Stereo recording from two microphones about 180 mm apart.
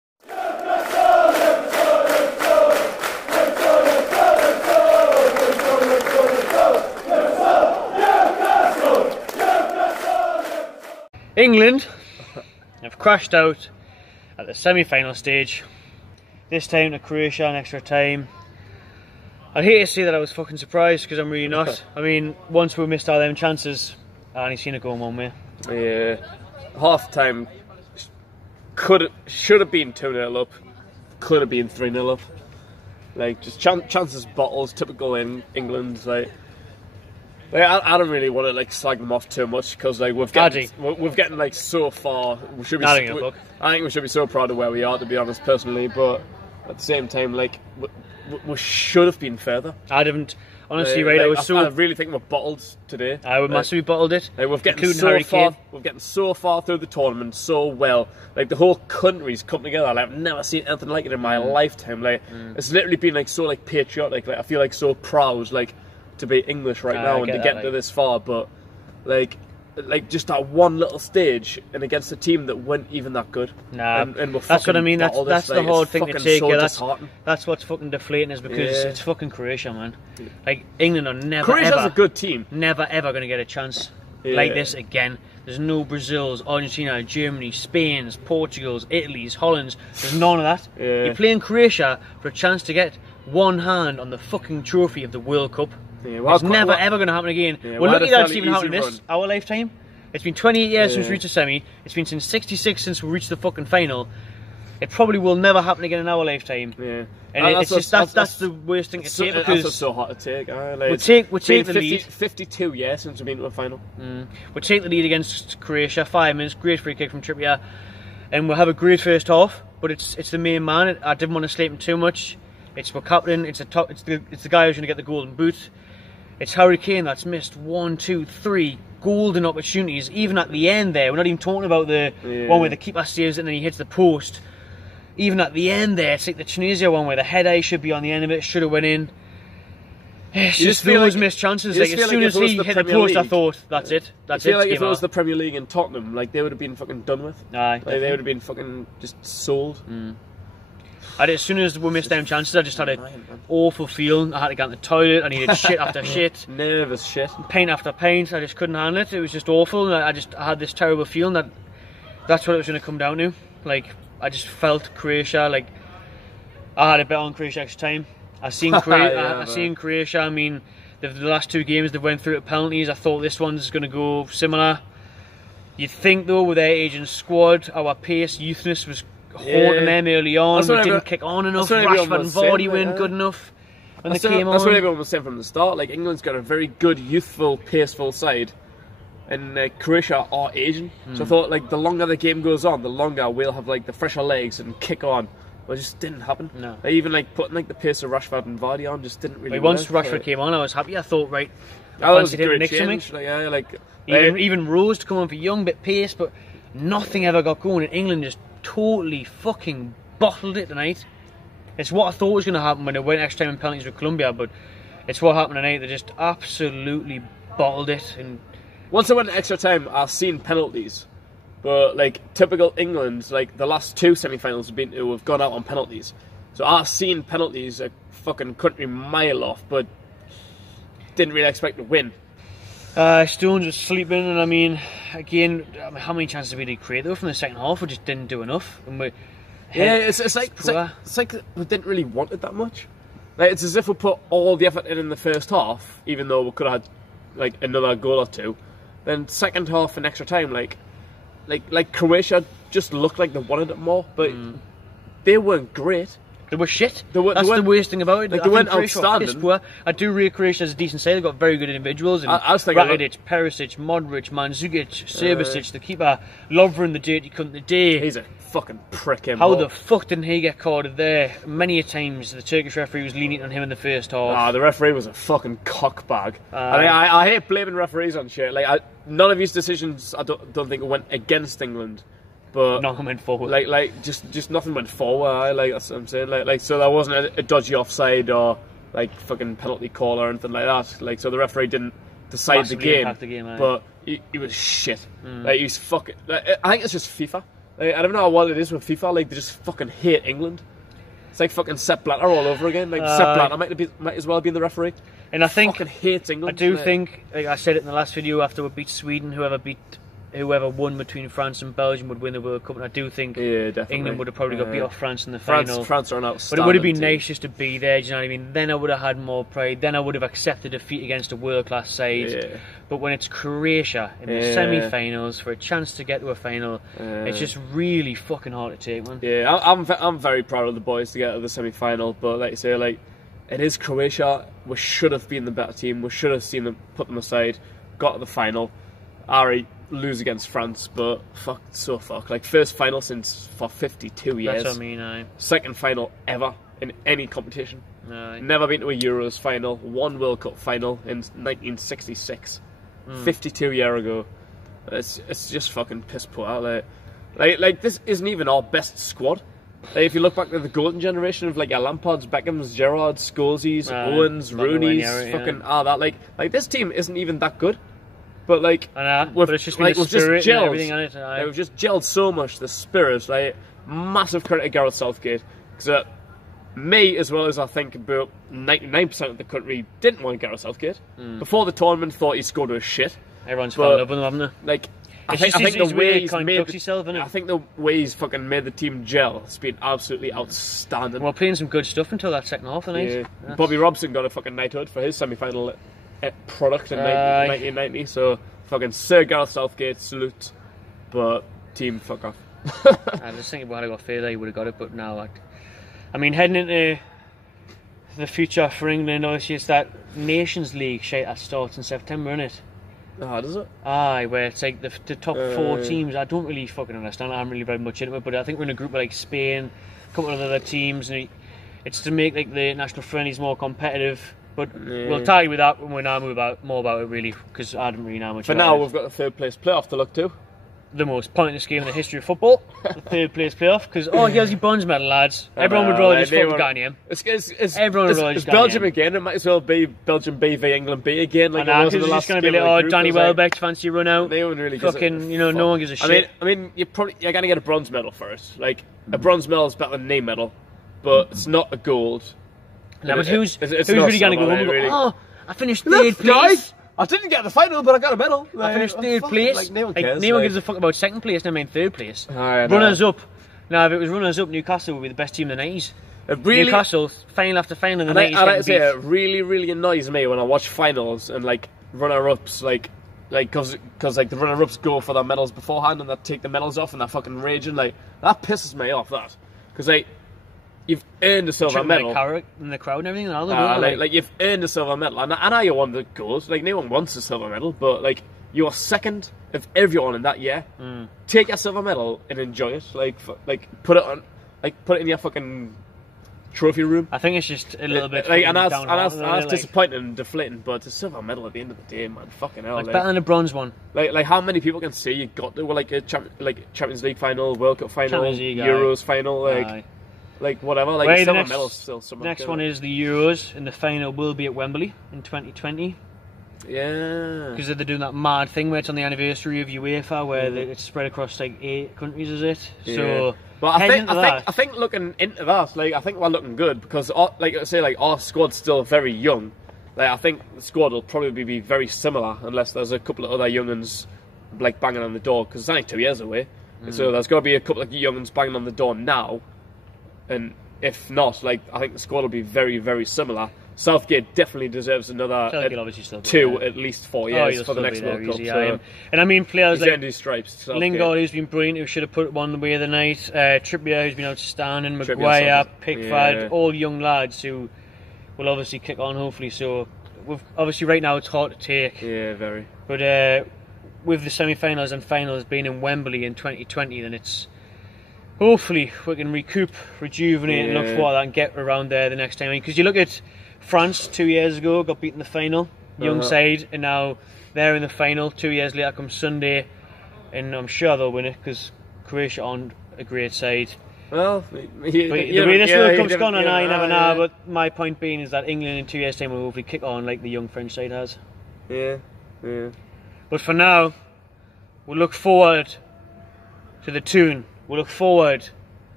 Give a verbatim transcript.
England have crashed out at the semi-final stage, this time to Croatia in extra time. I'd hate to say that I was fucking surprised, because I'm really not. I mean, once we missed all them chances, I only seen it going one way. Yeah, half time could should have been two nil up, could have been three nil up. Like, just ch chances, bottles, typical in England. Like, like I, I don't really want to like slag them off too much, because like we've getting we're, we're getting like so far. We should be. So, we, I think we should be so proud of where we are, to be honest, personally. But at the same time, like we, we should have been further. I didn't. Honestly, uh, right, like, I was so. I really think we're bottled today. I would like, massively bottled it. Like, we've getting so Harry far. Kane. We're getting so far through the tournament so well. Like, the whole country's come together. Like, I've never seen anything like it in my mm. lifetime. Like, mm. it's literally been like so like patriotic. Like, I feel like so proud, like, to be English right uh, now and to that, get like. to this far. But like, like just that one little stage and against a team that weren't even that good. Nah, and, and we're that's what I mean. That's that's the like, hard thing to take. So yeah, that's that's what's fucking deflating, is because yeah. it's fucking Croatia, man. Like, England are never Croatia's ever a good team. Never ever going to get a chance yeah. like this again. There's no Brazils, Argentina, Germany, Spain's, Portugal's, Italy's, Holland's. There's none of that. Yeah. You're playing Croatia for a chance to get one hand on the fucking trophy of the World Cup. Yeah, well, it's never well, ever going to happen again. Yeah, We're lucky that's even happened in this, our lifetime. It's been twenty-eight years yeah. since we reached the semi. It's been since sixty-six since we reached the fucking final. It probably will never happen again in our lifetime. Yeah, and it, it's just that's, that's, that's the worst thing to so, take, because that's so hard to take. Uh, like, we take we take the lead. fifty-two years since we've been to a final. Mm. We take the lead against Croatia. Five minutes, great free kick from Trippier, and we'll have a great first half. But it's it's the main man. I didn't want to slate him too much. It's our captain. It's a top. It's the it's the guy who's going to get the golden boot. It's Harry Kane that's missed one, two, three golden opportunities, even at the end there. We're not even talking about the yeah. one where the keeper saves it and then he hits the post. Even at the end there, it's like the Tunisia one where the header should be on the end of it, should have went in. It's you just those like, missed chances. Like, as soon like as he hit Premier the post, League, I thought, that's it. That's I feel it. like if it was the Premier League in Tottenham, like, they would have been fucking done with. Aye, like, they would have been fucking just sold. Mm. And as soon as we missed them chances, I just had an awful feeling. I had to go in the toilet, I needed shit after shit. Nervous shit. Paint after paint, I just couldn't handle it. It was just awful, and I just I had this terrible feeling that that's what it was going to come down to. Like, I just felt Croatia, like, I had a bet on Croatia extra time. I seen Croatia, yeah, I, I seen Croatia, I mean, the, the last two games they went through to penalties. I thought this one's going to go similar. You'd think, though, with their aging squad, our pace, youthness was haunting yeah. them early on. We didn't ever, kick on enough. Rashford and Vardy weren't yeah. good enough when that's they came that's on. That's what everyone was saying from the start. Like, England's got a very good, youthful, paceful side, and uh, Croatia are Asian. Mm. So I thought, like, the longer the game goes on, the longer we'll have like the fresher legs and kick on. But it just didn't happen. No. Like, even like putting like the pace of Rashford and Vardy on just didn't really. Like, once work. Rashford came on, I was happy. I thought, right, I was him next change. to me. Like, yeah, like even, like, even Rose to come on for Young, bit pace, but nothing ever got going. And England just totally fucking bottled it tonight. It's what I thought was going to happen when they went extra time in penalties with Colombia, but it's what happened tonight. They just absolutely bottled it. And once I went to extra time, I've seen penalties, but like typical England, like the last two semi-finals have been to have gone out on penalties. So I've seen penalties a fucking country mile off, but didn't really expect to win. Uh, Stones was sleeping, and I mean, again, I mean, how many chances did we did create though from the second half? We just didn't do enough. And we, yeah, it's, it's like it's like it's like we didn't really want it that much. Like, it's as if we put all the effort in in the first half, even though we could have had like another goal or two. Then second half and extra time, like, like like Croatia just looked like they wanted it more, but mm. they weren't great. They were shit. They were, That's they the worst thing about it. Like, I they weren't outstanding. Poor. I do rate Croatia as a decent side. They've got very good individuals. And I, I was thinking Rakitic, Perisic, Modric, Mandzukic, Srbišić, uh, the keeper, Lovren, the dirty cunt, the day. He's a fucking prick. Him How the fuck didn't he get carded there? Many a times the Turkish referee was leaning on him in the first half. Ah, the referee was a fucking cockbag. Uh, I, mean, I, I hate blaming referees on shit. Like, I, none of his decisions, I don't, don't think went against England. But nothing went forward. Like, like just, just nothing went forward. Like that's what I'm saying. Like, like so there wasn't a, a dodgy offside or like fucking penalty call or anything like that. Like, so the referee didn't decide Massively the game. The game but he, he was shit. Mm. Like, he's fucking. Like, I think it's just FIFA. Like, I don't know what it is with FIFA. Like, they just fucking hate England. It's like fucking Sepp Blatter all over again. Like uh, Sepp Blatter might, be, might as well be the referee. And I think fucking hates England. I do think, like I said it in the last video, after we beat Sweden, whoever beat, whoever won between France and Belgium would win the World Cup. And I do think yeah, England would have probably got beat off France in the France, final. France are an outstanding. But it would have been team. nice just to be there. Do you know what I mean? Then I would have had more pride. Then I would have accepted defeat against a world class side. Yeah. But when it's Croatia in the yeah. semi-finals for a chance to get to a final, yeah. it's just really fucking hard to take, man. Yeah, I'm I'm very proud of the boys to get to the semi-final. But like you say, like it is Croatia. We should have been the better team. We should have seen them, put them aside, got to the final. Alright, lose against France, but fuck, so fuck. Like first final since for fifty-two years. That's what I mean, aye. Second final ever in any competition. Aye. Never been to a Euros final. One World Cup final in nineteen sixty-six. Mm. fifty-two year ago. It's it's just fucking piss poor. Like, like like this isn't even our best squad. Like, if you look back to the golden generation of like your Lampards, Beckhams, Gerrards, Scholesies, uh, Owens, Rooney's, it, fucking yeah. all that. Like like this team isn't even that good. But like, know, we've, but it's just, like, we've just gelled. Everything on it, like, we've just gelled so much. The spirit, like massive credit to Gareth Southgate, because uh, me, as well as I think about ninety-nine percent of the country, didn't want Gareth Southgate. Mm. Before the tournament, thought he scored a shit. Everyone's fallen up on him, haven't they? Like, I think, I think the way he's made, himself, I think the way he's fucking made the team gel has been absolutely outstanding. Well, playing some good stuff until that second half, tonight. Yeah. That's... Bobby Robson got a fucking knighthood for his semi-final product in uh, nineteen ninety. So fucking Sir Gareth Southgate, salute. But team, fuck off. I was thinking about how I got Fader, he would have got it, but now, like, I mean, heading into the future for England, obviously it's that Nations League shit that starts in September, isn't it? Oh, does it? Aye, where it's like the, the top uh, four teams. I don't really fucking understand. I haven't really read much into it, but I think we're in a group with like Spain, a couple of other teams, and it's to make like the national friendlies more competitive. But yeah. we'll tell you with that when we know about more about it, really, because I don't really know much. For about now, it. We've got the third place playoff to look to. The most pointless game in the history of football, the third place playoff. Because oh, here's your bronze medal, lads. Everyone would rather just fucking go him. It's, it's, it's, Everyone would rather just go Belgium again. It might as well be Belgium B v England B again. Like I know, because it's just going to be like, oh, Danny Welbeck, fancy run out. No one really fucking, you know, fuck. No one gives a shit. I mean, I mean, you're probably you're going to get a bronze medal first. Like a bronze medal is better than a name medal, but it's not a gold. No, but who's it's, it's who's really going to go home and go? Really. Oh, I finished third place. I didn't get the final, but I got a medal. Like, I finished third oh, place. Like, no one, cares, like, no one like. gives a fuck about second place, never mind third place. Oh, runners up. Now, if it was runners up, Newcastle would be the best team in the nineties. It really, Newcastle, final after final in the nineties. I, I like to say, it really, really annoys me when I watch finals and like runner-ups, like, like, cause, cause like the runner-ups go for their medals beforehand and they take the medals off and they're fucking raging. Like, that pisses me off. That, because like. You've earned a silver medal. Like in the crowd and everything. And all the uh, like, like you've earned a silver medal, and I know you won the gold. Like no one wants a silver medal, but like you're second of everyone in that year. Mm. Take your silver medal and enjoy it. Like, like put it on, like put it in your fucking trophy room. I think it's just a little bit. Like, and that's and that's, and that's like, disappointing and deflating. But it's a silver medal at the end of the day, man. Fucking hell. Like, like better than a bronze one. Like, like how many people can say you got to like a champ, like Champions League final, World Cup final, League, Euros aye. final, like. Aye. Like whatever, like right, the next, medals still. Next one is the Euros, and the final will be at Wembley in twenty twenty. Yeah. Because they're doing that mad thing where it's on the anniversary of UEFA, where mm. it's spread across like eight countries, is it? Yeah. So, but I think, I think, I think looking into that, like I think we're looking good because, our, like I say, like our squad's still very young. Like I think the squad will probably be very similar unless there's a couple of other young'uns like banging on the door because it's only two years away. Mm. So there's got to be a couple of young'uns banging on the door now. And if not, like I think the squad will be very, very similar. Southgate definitely deserves another Southgate obviously still two, at least four years oh, for the next World Cup. So and I mean, players like stripes, Lingard, who's been brilliant, who should have put one the way of the night. Uh, Trippier, who's been outstanding. Maguire, Pickford, yeah. all young lads who will obviously kick on, hopefully. So, we've, obviously, right now it's hard to take. Yeah, very. But uh, with the semi-finals and finals being in Wembley in twenty twenty, then it's. Hopefully we can recoup, rejuvenate, yeah. and look for that and get around there the next time. Because I mean, you look at France two years ago, got beaten in the final, young uh-huh. side, and now they're in the final. Two years later comes Sunday, and I'm sure they'll win it because Croatia aren't a great side. Well, you, but you the way this yeah, World Cup's gone on, I never know. Yeah. But my point being is that England in two years' time will hopefully kick on like the young French side has. Yeah, yeah. But for now, we'll look forward to the tune. We'll look forward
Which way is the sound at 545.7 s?
5° right (ahead or behind).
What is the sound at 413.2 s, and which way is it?
A man's voice, 10° left (ahead or behind).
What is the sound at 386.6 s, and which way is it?
Speech, 5° right (ahead or behind).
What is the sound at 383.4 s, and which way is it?
Speech, 5° right (ahead or behind).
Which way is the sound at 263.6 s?
5° right (ahead or behind).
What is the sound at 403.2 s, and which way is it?
Speech, 10° right (ahead or behind).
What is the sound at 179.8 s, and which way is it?
Speech, 5° right (ahead or behind).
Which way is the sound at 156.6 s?
15° left (ahead or behind).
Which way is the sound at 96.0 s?
15° left (ahead or behind).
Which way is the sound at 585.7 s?
10° left (ahead or behind).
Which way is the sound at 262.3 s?
10° left (ahead or behind).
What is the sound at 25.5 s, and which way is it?
A man's voice, 15° left (ahead or behind).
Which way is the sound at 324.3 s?
10° left (ahead or behind).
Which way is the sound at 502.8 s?
10° right (ahead or behind).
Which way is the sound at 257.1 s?
10° left (ahead or behind).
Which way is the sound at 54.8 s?
5° right (ahead or behind).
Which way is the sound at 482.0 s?
10° right (ahead or behind).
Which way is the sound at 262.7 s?
5° right (ahead or behind).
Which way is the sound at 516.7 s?
10° left (ahead or behind).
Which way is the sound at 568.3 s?
5° right (ahead or behind).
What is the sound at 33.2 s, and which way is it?
A man's voice, 10° left (ahead or behind).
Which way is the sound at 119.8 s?
10° right (ahead or behind).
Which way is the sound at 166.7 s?
5° right (ahead or behind).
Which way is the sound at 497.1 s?
10° right (ahead or behind).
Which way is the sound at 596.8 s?
5° right (ahead or behind).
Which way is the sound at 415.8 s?
5° right (ahead or behind).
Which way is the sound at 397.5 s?
10° left (ahead or behind).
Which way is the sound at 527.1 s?
10° left (ahead or behind).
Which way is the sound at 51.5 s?
15° left (ahead or behind).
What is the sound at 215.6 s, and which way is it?
Speech, 5° right (ahead or behind).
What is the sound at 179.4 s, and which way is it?
A man's voice, 10° left (ahead or behind).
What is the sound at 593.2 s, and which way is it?
Speech, 5° right (ahead or behind).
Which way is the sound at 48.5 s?
10° left (ahead or behind).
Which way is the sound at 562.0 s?
10° left (ahead or behind).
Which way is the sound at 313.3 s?
10° left (ahead or behind).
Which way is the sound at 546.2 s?
10° left (ahead or behind).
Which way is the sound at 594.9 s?
5° right (ahead or behind).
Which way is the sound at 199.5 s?
10° right (ahead or behind).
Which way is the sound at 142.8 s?
15° left (ahead or behind).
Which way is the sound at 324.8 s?
10° right (ahead or behind).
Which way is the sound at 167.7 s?
Centre (ahead or behind).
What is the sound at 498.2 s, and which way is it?
A man's voice, 10° left (ahead or behind).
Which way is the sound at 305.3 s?
5° right (ahead or behind).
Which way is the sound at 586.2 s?
5° right (ahead or behind).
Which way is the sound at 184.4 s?
10° left (ahead or behind).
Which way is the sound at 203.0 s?
15° left (ahead or behind).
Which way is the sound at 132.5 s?
5° right (ahead or behind).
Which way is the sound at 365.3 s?
10° left (ahead or behind).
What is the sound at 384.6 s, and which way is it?
Speech, 10° left (ahead or behind).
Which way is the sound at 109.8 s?
15° left (ahead or behind).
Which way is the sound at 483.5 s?
10° left (ahead or behind).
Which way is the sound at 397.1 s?
10° right (ahead or behind).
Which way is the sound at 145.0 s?
15° left (ahead or behind).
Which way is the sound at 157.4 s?
5° right (ahead or behind).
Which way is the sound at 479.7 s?
10° left (ahead or behind).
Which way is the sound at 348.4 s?
10° left (ahead or behind).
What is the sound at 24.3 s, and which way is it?
Speech, 5° right (ahead or behind).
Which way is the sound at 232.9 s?
10° right (ahead or behind).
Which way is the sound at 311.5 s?
10° right (ahead or behind).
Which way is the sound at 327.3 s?
10° right (ahead or behind).